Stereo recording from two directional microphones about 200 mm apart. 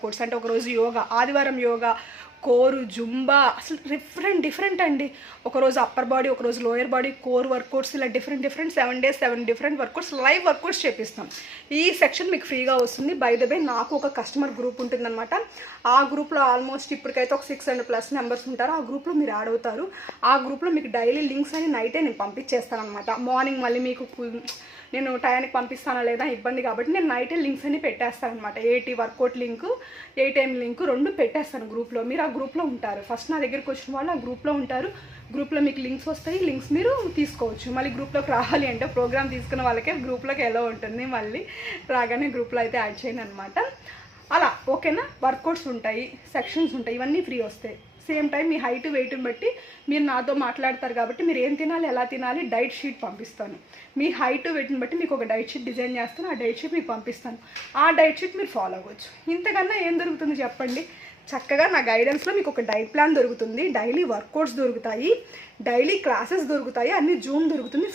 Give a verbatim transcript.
Course అంటే ఒకరోజు యోగా, ఆదివారం యోగా, కోరు, జుంబా, అసలు డిఫరెంట్ డిఫరెంట్ అండి. ఒకరోజు అప్పర్ బాడీ, ఒకరోజు లోయర్ బాడీ, కోర్ వర్కౌట్స్, ఇలా different different seven days seven different workouts, live workouts చేపిస్తాం. ఈ సెక్షన్ మీకు ఫ్రీగా వస్తుంది. బై ద వే నాకు ఒక కస్టమర్ గ్రూప్ ఉంటుందన్నమాట. ఆ గ్రూప్లో ఆల్మోస్ట్ ఇప్పటికైతే ఒక సిక్స్ హండ్రెడ్ ప్లస్ మెంబర్స్ ఉంటారు. ఆ గ్రూప్లో మీరు యాడ్ అవుతారు. ఆ గ్రూప్లో మీకు డైలీ లింక్స్ అని నైటే నేను పంపించేస్తాను అనమాట. మార్నింగ్ మళ్ళీ మీకు నేను టయానికి పంపిస్తానా లేదా ఇబ్బంది కాబట్టి నేను నైటే లింక్స్ అని పెట్టేస్తాను అనమాట. Eighty work out link, eight link రెండు పెట్టేస్తాను గ్రూప్లో. మీరు ఆ గ్రూప్లో ఉంటారు. ఫస్ట్ నా దగ్గరికి వచ్చిన వాళ్ళు ఆ గ్రూప్లో ఉంటారు. గ్రూప్లో మీకు లింక్స్ వస్తాయి. లింక్స్ మీరు తీసుకోవచ్చు. మళ్ళీ గ్రూప్లోకి రావాలి అంటే ప్రోగ్రామ్ తీసుకున్న వాళ్ళకే గ్రూప్లోకి ఎలా ఉంటుంది. మళ్ళీ రాగానే గ్రూప్లో అయితే యాడ్ చేయను అనమాట. అలా ఓకేనా. వర్కౌట్స్ ఉంటాయి, సెక్షన్స్ ఉంటాయి, ఇవన్నీ ఫ్రీ వస్తాయి. సేమ్ టైం మీ హైట్ వెయిట్ని బట్టి మీరు నాతో మాట్లాడతారు కాబట్టి మీరు ఏం తినాలి, ఎలా తినాలి, డైట్ షీట్ పంపిస్తాను. మీ హైట్ వెయిట్ని బట్టి మీకు ఒక డైట్ షీట్ డిజైన్ చేస్తాను. ఆ డైట్ షీట్ మీకు పంపిస్తాను. ఆ డైట్ షీట్ మీరు ఫాలో అవ్వచ్చు. ఇంతకన్నా ఏం దొరుకుతుంది చెప్పండి. చక్కగా నా గైడెన్స్లో మీకు ఒక డైట్ ప్లాన్ దొరుకుతుంది, డైలీ వర్కౌట్స్ దొరుకుతాయి, డైలీ క్లాసెస్ దొరుకుతాయి, అన్ని జూమ్ దొరుకుతుంది.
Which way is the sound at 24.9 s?
5° right (ahead or behind).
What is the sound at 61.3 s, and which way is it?
A woman's voice, 5° right (ahead or behind).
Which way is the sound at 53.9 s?
5° right (ahead or behind).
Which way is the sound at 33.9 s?
5° right (ahead or behind).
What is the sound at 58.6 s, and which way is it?
A woman's voice, 5° left (ahead or behind).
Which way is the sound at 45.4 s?
5° right (ahead or behind).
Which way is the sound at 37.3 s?
5° right (ahead or behind).